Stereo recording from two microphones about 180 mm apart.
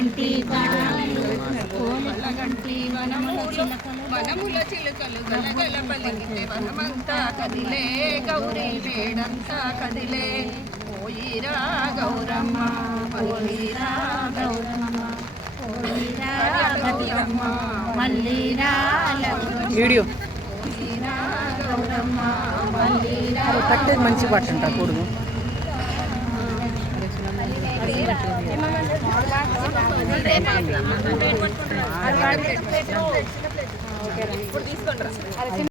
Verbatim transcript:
వనముల చిలుకలు గలగల పలికితే వనమంతా కదిలే గౌరీ వేడంతా కదిలే పోయిరా గౌరమ్మ పోయిరా గౌరమ్మ పోయిరా గౌరమ్మ మల్లిరా వీడియో పోయిరా గౌరమ్మ మల్లిరా పట్టేది మంచి పాట అంట కూడుగు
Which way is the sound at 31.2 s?
25° left (ahead or behind).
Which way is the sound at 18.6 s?
Centre (ahead or behind).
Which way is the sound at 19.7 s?
10° right (ahead or behind).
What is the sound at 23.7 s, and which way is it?
Speech, 15° right (ahead or behind).